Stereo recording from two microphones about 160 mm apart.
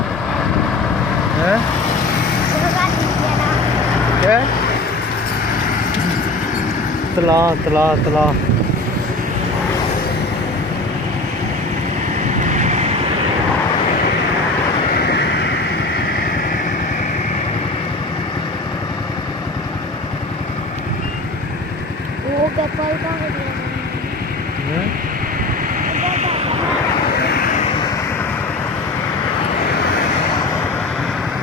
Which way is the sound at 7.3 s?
20° right (ahead or behind).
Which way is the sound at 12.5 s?
50° right (ahead or behind).